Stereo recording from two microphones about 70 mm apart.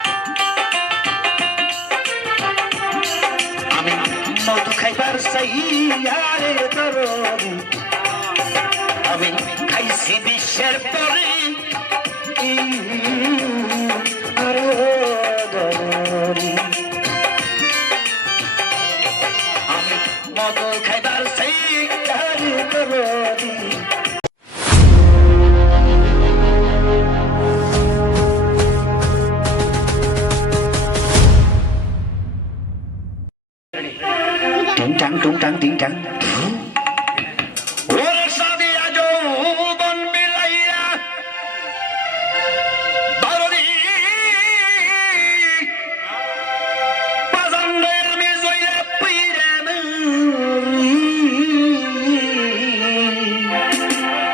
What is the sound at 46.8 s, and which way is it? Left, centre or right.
Music, left.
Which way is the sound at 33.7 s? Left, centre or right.
Left.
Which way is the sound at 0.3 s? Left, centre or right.
Centre.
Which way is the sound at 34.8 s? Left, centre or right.
Left.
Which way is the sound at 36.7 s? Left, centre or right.
Left.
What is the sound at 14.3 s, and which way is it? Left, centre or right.
Music, left.